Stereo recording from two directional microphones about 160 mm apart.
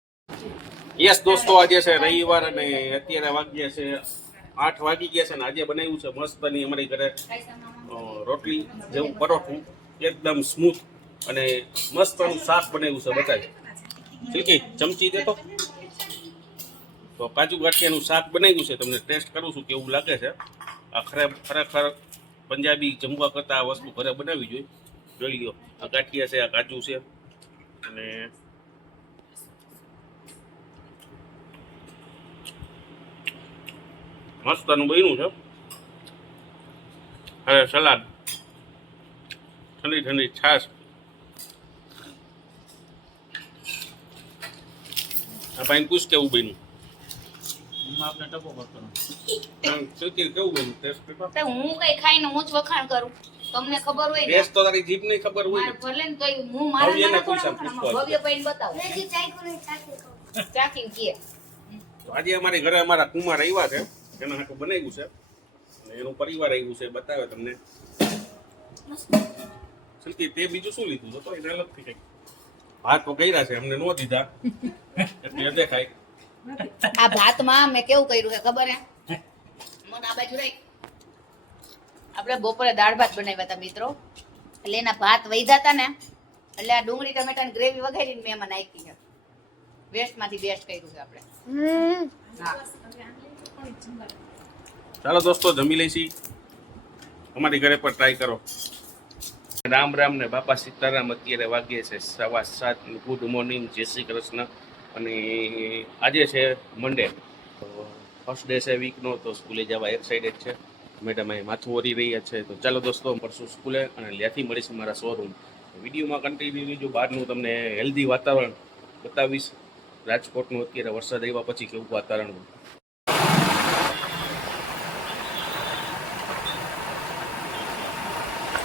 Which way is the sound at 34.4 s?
10° left (ahead or behind).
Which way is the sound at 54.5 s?
40° right (ahead or behind).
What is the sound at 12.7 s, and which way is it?
Speech, 10° right (ahead or behind).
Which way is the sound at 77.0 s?
45° left (ahead or behind).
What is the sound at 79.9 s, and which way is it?
Speech, 90° left.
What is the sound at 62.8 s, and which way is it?
A man's voice, 25° right (ahead or behind).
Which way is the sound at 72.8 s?
30° right (ahead or behind).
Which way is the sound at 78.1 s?
75° left (ahead or behind).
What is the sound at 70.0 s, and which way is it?
Speech, 70° right (ahead or behind).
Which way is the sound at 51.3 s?
10° left (ahead or behind).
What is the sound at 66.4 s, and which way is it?
A man's voice, 50° right (ahead or behind).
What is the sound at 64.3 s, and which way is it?
Speech, 15° right (ahead or behind).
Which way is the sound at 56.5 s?
10° right (ahead or behind).